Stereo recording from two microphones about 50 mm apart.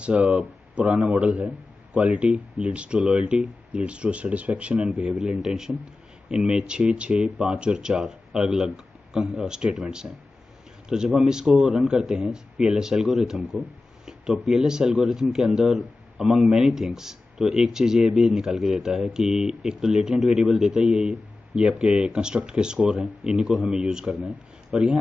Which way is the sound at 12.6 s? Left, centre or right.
Centre.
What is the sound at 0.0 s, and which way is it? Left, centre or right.
Speech, right.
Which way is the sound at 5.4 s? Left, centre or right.
Centre.